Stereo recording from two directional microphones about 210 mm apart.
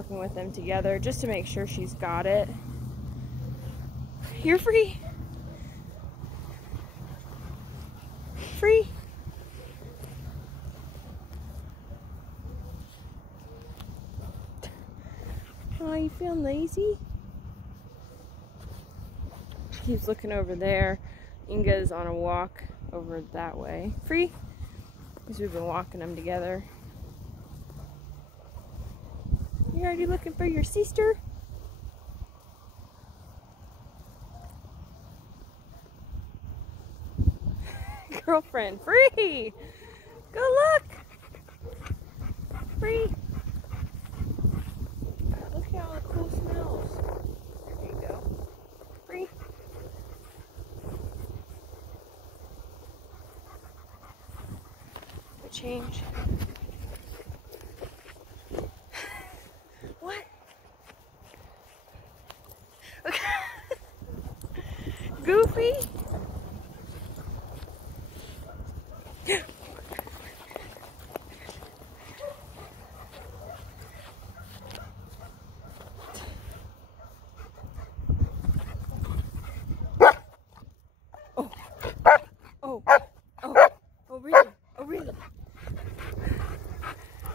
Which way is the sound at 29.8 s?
10° right (ahead or behind).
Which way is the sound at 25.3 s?
15° right (ahead or behind).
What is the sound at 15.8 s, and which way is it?
Speech, 15° right (ahead or behind).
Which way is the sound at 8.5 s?
5° left (ahead or behind).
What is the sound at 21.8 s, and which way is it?
Speech, 15° right (ahead or behind).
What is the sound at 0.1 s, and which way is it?
Speech, 10° right (ahead or behind).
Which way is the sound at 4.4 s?
5° right (ahead or behind).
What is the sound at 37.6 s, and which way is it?
Speech, 10° right (ahead or behind).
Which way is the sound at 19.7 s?
15° right (ahead or behind).